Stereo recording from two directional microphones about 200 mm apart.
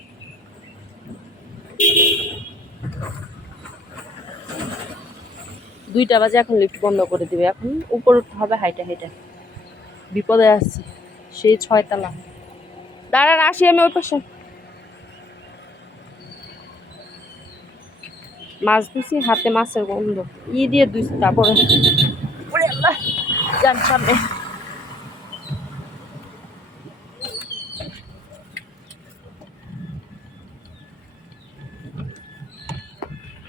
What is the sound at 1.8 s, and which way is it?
Vehicle, 40° left (ahead or behind).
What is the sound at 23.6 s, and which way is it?
Speech, 15° left (ahead or behind).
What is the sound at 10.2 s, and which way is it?
A woman's voice, 15° left (ahead or behind).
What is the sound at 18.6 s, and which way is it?
Speech, 10° left (ahead or behind).